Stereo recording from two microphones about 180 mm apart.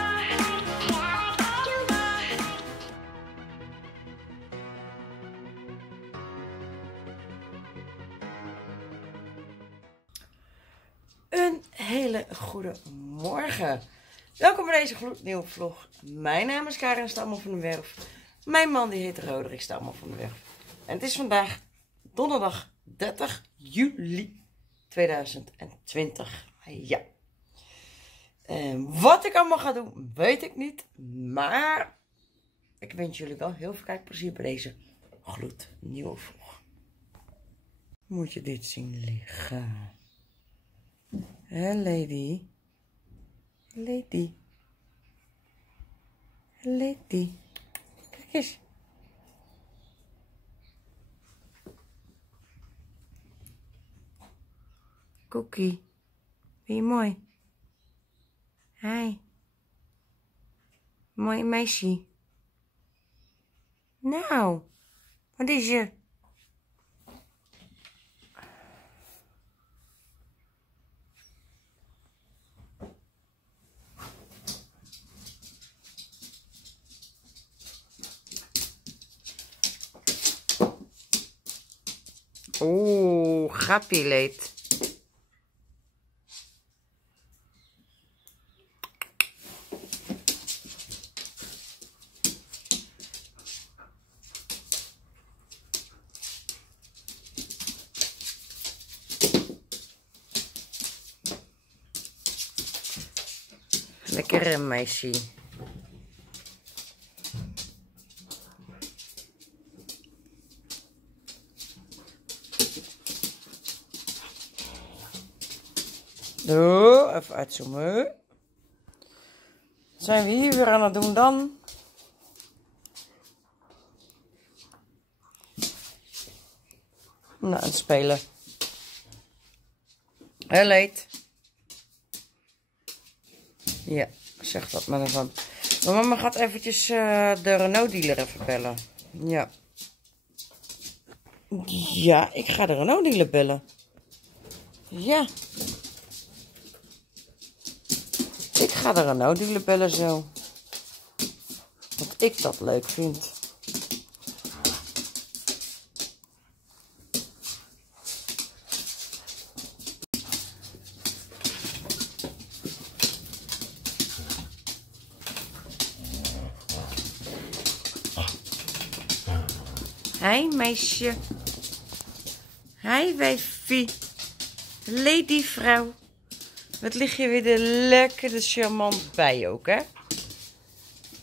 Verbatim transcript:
Een hele goede morgen. Welkom bij deze gloednieuwe vlog. Mijn naam is Karin Stamel van der Werf. Mijn man die heet Roderick Stamel van der Werf. En het is vandaag donderdag dertig juli tweeduizend twintig. Ja. En wat ik allemaal ga doen, weet ik niet. Maar ik wens jullie wel heel veel kijkplezier bij deze gloednieuwe vlog. Moet je dit zien liggen? Hé, lady. Lady. Lady. Kijk eens. Cookie. Ben je mooi? Hi. Mooi meisje. Nou. Wat is je? Oeh, grappie leed. Lekker meisje. Zo, even uitzoomen. Wat zijn we hier weer aan het doen dan? Nou, aan het spelen. Heel leed. Ja, zeg dat maar ervan. Maar mama gaat eventjes uh, de Renault dealer even bellen. Ja. Ja, ik ga de Renault dealer bellen. Ja. Ik ga de Renault dealer bellen zo. Want ik dat leuk vind. Hi meisje. Hi wijfie. Ladyvrouw. Wat lig je weer er lekker de charmant bij ook, hè?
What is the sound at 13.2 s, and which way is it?
Speech, 5° right (ahead or behind).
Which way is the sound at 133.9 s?
5° left (ahead or behind).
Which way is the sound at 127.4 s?
25° left (ahead or behind).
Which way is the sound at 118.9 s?
25° left (ahead or behind).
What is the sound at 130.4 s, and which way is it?
Speech, centre (ahead or behind).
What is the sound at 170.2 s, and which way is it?
Speech, 5° left (ahead or behind).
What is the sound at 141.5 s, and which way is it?
Speech, 40° left (ahead or behind).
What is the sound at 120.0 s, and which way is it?
Speech, 25° left (ahead or behind).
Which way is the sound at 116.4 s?
15° left (ahead or behind).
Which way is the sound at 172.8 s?
Centre (ahead or behind).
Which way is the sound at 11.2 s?
5° right (ahead or behind).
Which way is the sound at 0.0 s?
Centre (ahead or behind).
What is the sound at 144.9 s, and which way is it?
Speech, 40° left (ahead or behind).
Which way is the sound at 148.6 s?
25° left (ahead or behind).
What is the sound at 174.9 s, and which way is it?
Speech, centre (ahead or behind).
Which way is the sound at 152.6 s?
30° left (ahead or behind).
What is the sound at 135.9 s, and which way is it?
Speech, 5° left (ahead or behind).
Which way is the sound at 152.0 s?
25° left (ahead or behind).